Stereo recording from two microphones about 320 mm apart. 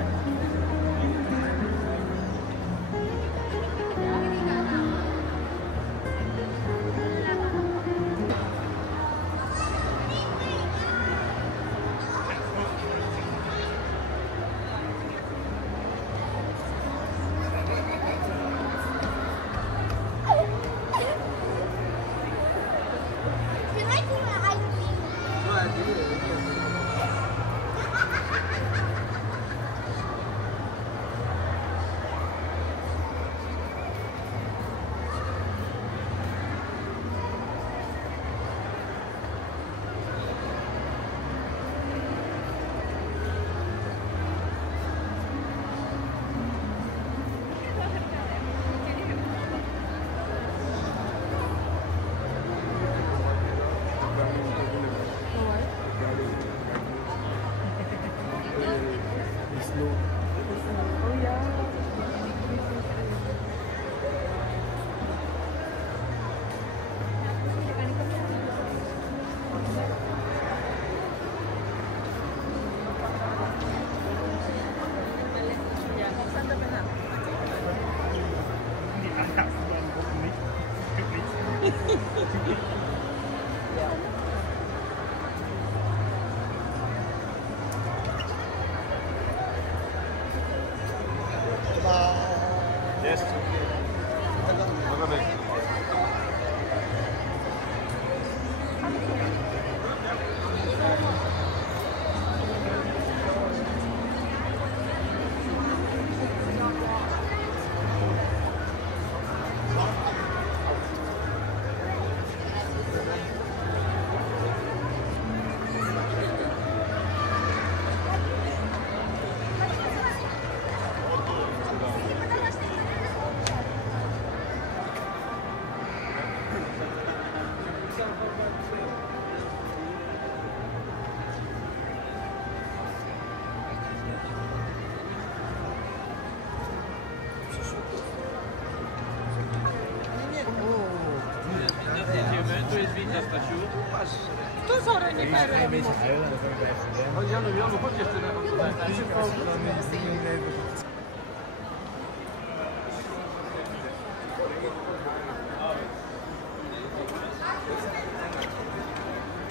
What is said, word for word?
Yes. Tu są renifery. Chodź Janu, Janu, chodź jeszcze na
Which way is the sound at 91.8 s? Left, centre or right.
Right.